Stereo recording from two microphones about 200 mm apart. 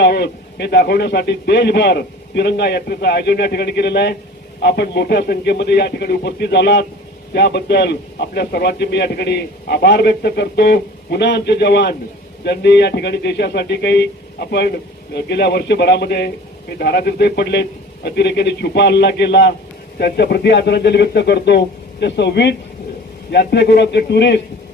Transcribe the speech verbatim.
आहोत हे दाखवण्यासाठी देशभर तिरंगा यात्रेचं आयोजन या ठिकाणी केलेलं आहे। आपण मोठ्या संख्येमध्ये या ठिकाणी उपस्थित झालात त्याबद्दल आपल्या सर्वांचे मी या ठिकाणी आभार व्यक्त करतो। पुन्हा आमचे जवान ज्यांनी या ठिकाणी देशासाठी काही आपण गेल्या वर्षभरामध्ये हे धारातीर्थही पडलेत, अतिरेक्याने छुपा हल्ला केला, त्यांच्या प्रति आदरांजली व्यक्त करतो। ते सव्वीस यात्रेकरू टुरिस्ट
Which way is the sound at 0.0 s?
55° left (ahead or behind).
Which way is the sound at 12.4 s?
55° left (ahead or behind).